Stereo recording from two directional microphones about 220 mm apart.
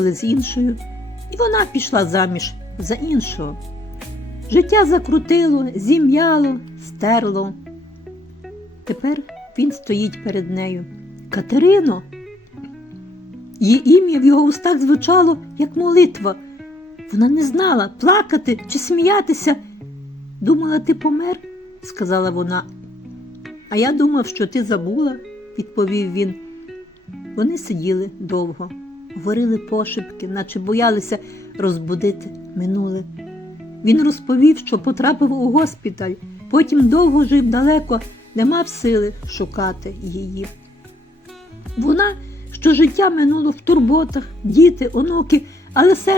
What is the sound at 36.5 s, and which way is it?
Speech, 15° left (ahead or behind).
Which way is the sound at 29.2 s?
15° left (ahead or behind).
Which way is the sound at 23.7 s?
15° left (ahead or behind).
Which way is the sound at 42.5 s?
10° left (ahead or behind).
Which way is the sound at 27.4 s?
15° left (ahead or behind).